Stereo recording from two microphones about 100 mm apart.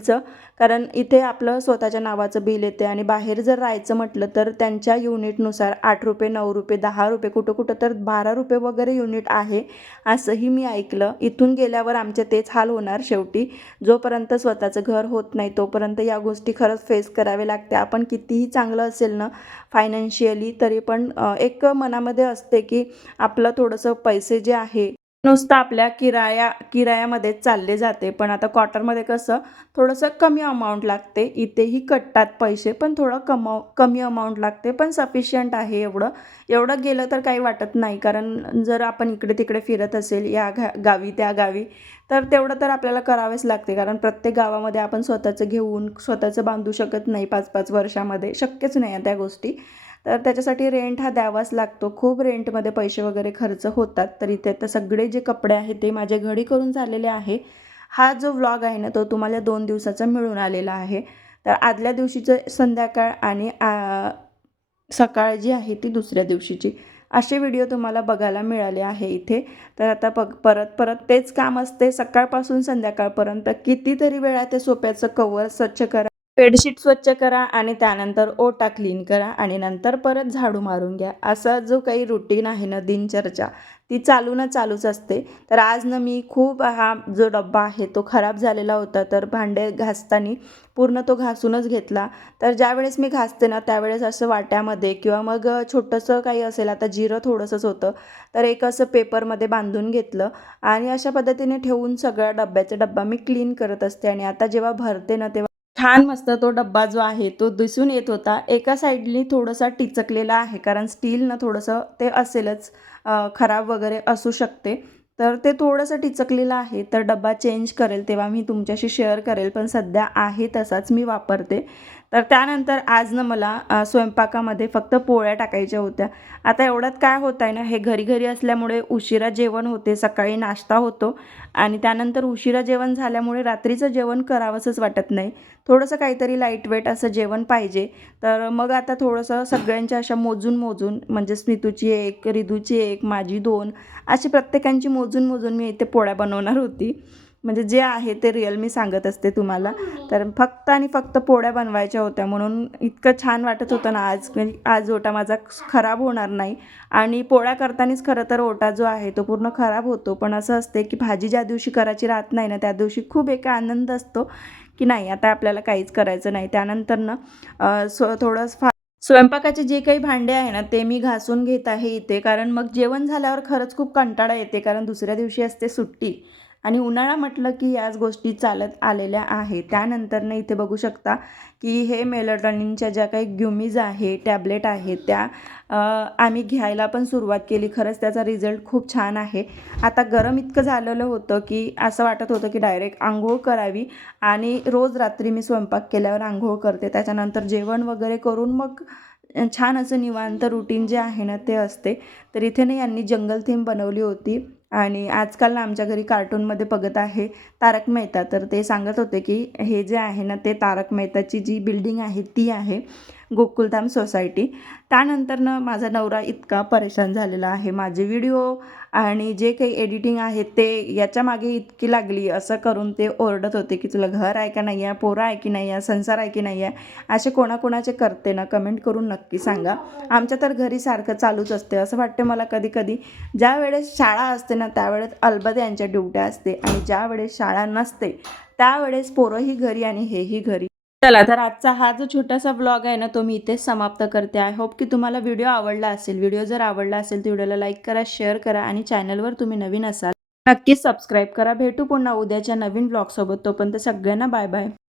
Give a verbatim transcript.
कारण इथे आपलं स्वतःच्या नावाचं बिल येते आणि बाहेर जर राहायचं म्हटलं तर त्यांच्या युनिटनुसार आठ रुपये नऊ रुपये दहा रुपये कुठं कुठं तर बारा रुपये वगैरे युनिट आहे असंही मी ऐकलं. इथून गेल्यावर आमचे तेच हाल होणार शेवटी. जोपर्यंत स्वतःचं घर होत नाही तोपर्यंत या गोष्टी खरंच फेस करावे लागते. आपण कितीही चांगलं असेल ना फायनान्शियली तरी पण एक मनामध्ये असते की आपलं थोडंसं पैसे जे आहे नुसतं आपल्या किराया किरायामध्ये चालले जाते. पण आता क्वार्टरमध्ये कसं थोडंसं कमी अमाऊंट लागते. इथेही कटतात पैसे पण थोडं कमाव कमी अमाऊंट लागते पण सफिशियंट आहे. एवढं एवढं गेलं तर काही वाटत नाही. कारण जर आपण इकडे तिकडे फिरत असेल या घा गावी त्या गावी तर तेवढं तर आपल्याला करावेच लागते. कारण प्रत्येक गावामध्ये आपण स्वतःचं घेऊन स्वतःचं बांधू शकत नाही. पाच पाच वर्षामध्ये शक्यच नाही आहे त्या गोष्टी. तर त्याच्यासाठी रेंट हा द्यावाच लागतो. खूप रेंटमध्ये पैसे वगैरे खर्च होतात. तर इथे आता सगळे जे कपडे आहेत ते माझे घडी करून झालेले आहे. हा जो व्लॉग आहे ना तो तुम्हाला दोन दिवसाचा मिळून आलेला आहे. तर आदल्या दिवशीचं संध्याकाळ आणि सकाळ जी आहे ती दुसऱ्या दिवशीची असे व्हिडिओ तुम्हाला बघायला मिळाले आहे इथे. तर आता प परत परत तेच काम असते सकाळपासून संध्याकाळपर्यंत. कितीतरी वेळा ते सोफ्याचं कवर स्वच्छ करा, बेडशीट स्वच्छ करा आणि त्यानंतर ओटा क्लीन करा आणि नंतर परत झाडू मारून घ्या. असा जो काही रुटीन आहे ना दिनचर्या ती चालू ना चालूच असते. तर आज ना मी खूप हा जो डब्बा आहे तो खराब झालेला होता तर भांडे घासताना पूर्ण तो घासूनच घेतला. तर ज्यावेळेस मी घासते ना त्यावेळेस असं वाट्यामध्ये किंवा मग छोटंसं काही असेल, आता जिरं थोडंसंच होतं तर एक असं पेपरमध्ये बांधून घेतलं आणि अशा पद्धतीने ठेवून सगळ्या डब्याचा डब्बा मी क्लीन करत असते. आणि आता जेव्हा भरते ना तेव्हा छान मस्त तो डब्बा जो आहे तो दिसून येत होता. एका साईडनी थोडासा टिचकलेला आहे कारण स्टील ना थोडंसं ते असेलच खराब वगैरे असू शकते. तर ते थोडंसं टिचकलेलं आहे. तर डब्बा चेंज करेल तेव्हा मी तुमच्याशी शेअर करेल पण सध्या आहे तसाच मी वापरते. तर त्यानंतर आज ना मला स्वयंपाकामध्ये फक्त पोळ्या टाकायच्या होत्या. आता एवढ्यात काय होत आहे ना हे घरी घरी असल्यामुळे उशिरा जेवण होते. सकाळी नाश्ता होतो आणि त्यानंतर उशिरा जेवण झाल्यामुळे रात्रीचं जेवण करावंसंच वाटत नाही. थोडंसं काहीतरी लाईट वेट असं जेवण पाहिजे. तर मग आता थोडंसं सगळ्यांच्या अशा मोजून मोजून म्हणजे स्मितूची एक, रिधूची एक, माझी दोन अशी प्रत्येकांची मोजून मोजून मी इथे पोळ्या बनवणार होती. म्हणजे जे आहे ते रिअल मी सांगत असते तुम्हाला. तर फक्त आणि फक्त पोळ्या बनवायच्या होत्या म्हणून इतकं छान वाटत होतं ना आज. आज ओटा माझा खराब होणार नाही. आणि पोळ्या करतानाच खरं तर ओटा जो आहे तो पूर्ण खराब होतो. पण असं असते की भाजी ज्या दिवशी करायची राहत नाही ना त्या दिवशी खूप एक आनंद असतो की नाही आता आपल्याला काहीच करायचं नाही. त्यानंतर ना स्व थोडं फा स्वयंपाकाचे जे काही भांडे आहे ना ते मी घासून घेत आहे इथे. कारण मग जेवण झाल्यावर खरंच खूप कंटाळा येते कारण दुसऱ्या दिवशी असते सुट्टी आणि उन्हाळा म्हटलं की याच गोष्टी चालत आलेल्या आहे. त्यानंतर ना इथे बघू शकता की हे मेलाटॉनिनच्या ज्या काही ग्युमीज आहे टॅबलेट आहे त्या आम्ही घ्यायला पण सुरुवात केली. खरंच त्याचा रिझल्ट खूप छान आहे. आता गरम इतकं झालेलं होतं की असं वाटत होतं की डायरेक्ट आंघोळ करावी आणि रोज रात्री मी स्वयंपाक केल्यावर आंघोळ करते. त्याच्यानंतर जेवण वगैरे करून मग छान असं निवांत रुटीन जे आहे ना ते असते. तर इथे ना यांनी जंगल थीम बनवली होती आणि आजकाल ना आमच्या घरी कार्टूनमध्ये बघत आहे तारक मेहता. तर ते सांगत होते की हे जे आहे ना ते तारक मेहताची जी बिल्डिंग आहे ती आहे गोकुलधाम सोसायटी. त्यानंतर ना माझा नवरा इतका परेशान झालेला आहे. माझे व्हिडिओ आणि जे काही एडिटिंग आहे ते याच्या मागे इतकी लागली असं करून ते ओरडत होते की तुला घर आहे का नाही आहे, पोरं आहे की नाही आहे, संसार आहे की नाही आहे. असे कोणाकोणाचे करते ना कमेंट करून नक्की सांगा. आमच्या तर घरी सारखं चालूच असते. असं वाटते मला कधी कधी ज्या वेळेस शाळा असते ना त्यावेळेस अलबद यांच्या ड्युट्या असते आणि ज्या वेळेस शाळा नसते त्यावेळेस पोरंही घरी आणि हेही घरी. चला तर आजचा हा जो छोटासा व्लॉग आहे ना तो मी इथेच समाप्त करते. आय होप की तुम्हाला व्हिडिओ आवडला असेल. व्हिडिओ जर आवडला असेल तर व्हिडिओला लाईक करा, शेअर करा आणि चॅनलवर तुम्ही नवीन असाल नक्कीच सबस्क्राईब करा. भेटू पुन्हा उद्याच्या नवीन व्लॉगसोबत. तोपर्यंत सगळ्यांना बाय बाय.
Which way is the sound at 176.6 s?
45° left (ahead or behind).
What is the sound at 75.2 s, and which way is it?
A woman's voice, 30° left (ahead or behind).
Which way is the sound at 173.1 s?
30° left (ahead or behind).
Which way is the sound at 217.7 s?
25° left (ahead or behind).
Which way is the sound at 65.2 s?
40° left (ahead or behind).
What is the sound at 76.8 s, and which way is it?
A woman's voice, 40° left (ahead or behind).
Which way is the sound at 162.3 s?
25° left (ahead or behind).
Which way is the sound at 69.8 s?
25° left (ahead or behind).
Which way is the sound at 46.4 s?
35° left (ahead or behind).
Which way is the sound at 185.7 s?
20° left (ahead or behind).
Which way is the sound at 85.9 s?
25° left (ahead or behind).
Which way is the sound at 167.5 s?
30° left (ahead or behind).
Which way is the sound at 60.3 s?
35° left (ahead or behind).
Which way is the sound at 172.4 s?
15° left (ahead or behind).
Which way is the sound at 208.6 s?
30° left (ahead or behind).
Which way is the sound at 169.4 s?
40° left (ahead or behind).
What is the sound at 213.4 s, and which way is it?
A woman's voice, 20° left (ahead or behind).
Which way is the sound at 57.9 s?
35° left (ahead or behind).